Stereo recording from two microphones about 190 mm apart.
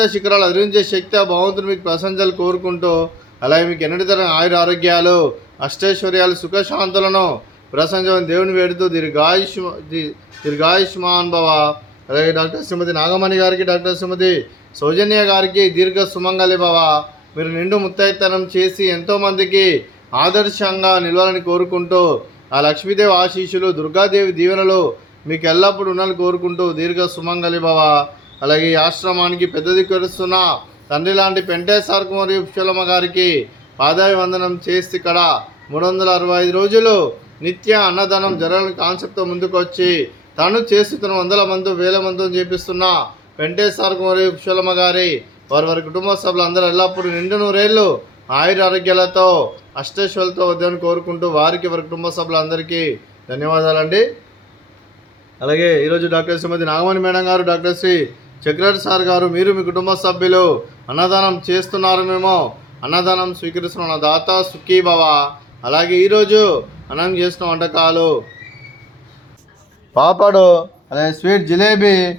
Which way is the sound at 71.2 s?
10° left (ahead or behind).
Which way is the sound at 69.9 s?
5° right (ahead or behind).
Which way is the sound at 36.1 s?
20° right (ahead or behind).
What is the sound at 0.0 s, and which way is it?
A man's voice, 20° right (ahead or behind).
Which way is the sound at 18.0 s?
20° right (ahead or behind).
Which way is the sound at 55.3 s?
10° right (ahead or behind).